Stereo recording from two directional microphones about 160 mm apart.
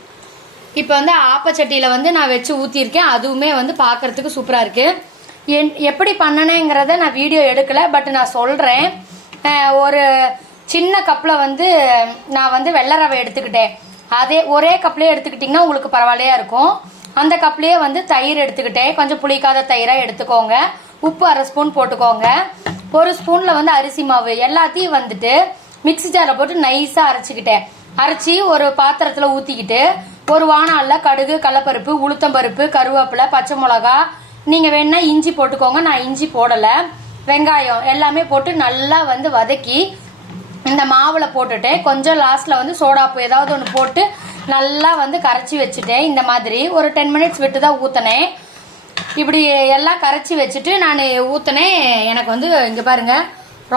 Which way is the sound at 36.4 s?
20° right (ahead or behind).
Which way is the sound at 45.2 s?
10° right (ahead or behind).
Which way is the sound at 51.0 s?
30° right (ahead or behind).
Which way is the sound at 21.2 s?
20° right (ahead or behind).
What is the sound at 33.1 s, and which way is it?
A woman's voice, 25° right (ahead or behind).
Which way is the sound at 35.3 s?
30° right (ahead or behind).